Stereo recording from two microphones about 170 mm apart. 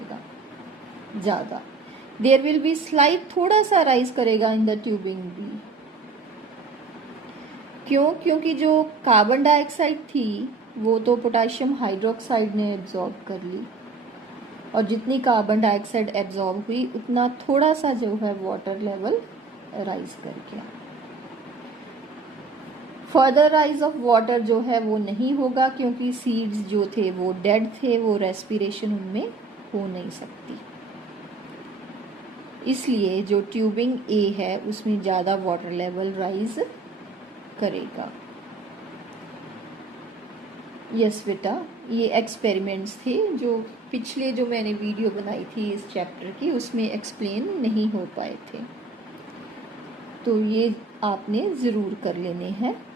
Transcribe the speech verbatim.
ज़्यादा। There will be slide, थोड़ा सा राइज करेगा इन द ट्यूबिंग भी। क्यों? क्योंकि जो कार्बन डाइऑक्साइड थी वो तो पोटेशियम हाइड्रोक्साइड ने एब्जॉर्ब कर ली, और जितनी कार्बन डाइऑक्साइड एब्जॉर्ब हुई उतना थोड़ा सा जो है वाटर लेवल राइज कर गया। फर्दर राइज ऑफ वाटर जो है वो नहीं होगा, क्योंकि सीड्स जो थे वो डेड थे, वो रेस्पिरेशन उनमें हो नहीं सकती। इसलिए जो ट्यूबिंग ए है उसमें ज़्यादा वाटर लेवल राइज करेगा। यस बेटा, ये एक्सपेरिमेंट्स थे जो पिछले जो मैंने वीडियो बनाई थी इस चैप्टर की उसमें एक्सप्लेन नहीं हो पाए थे, तो ये आपने ज़रूर कर लेने हैं।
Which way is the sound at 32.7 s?
35° right (ahead or behind).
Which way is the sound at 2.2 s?
40° right (ahead or behind).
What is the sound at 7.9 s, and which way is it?
A woman's voice, 40° right (ahead or behind).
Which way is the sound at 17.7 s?
35° right (ahead or behind).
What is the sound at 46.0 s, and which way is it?
A woman's voice, 45° right (ahead or behind).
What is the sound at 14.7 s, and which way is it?
A woman's voice, 25° right (ahead or behind).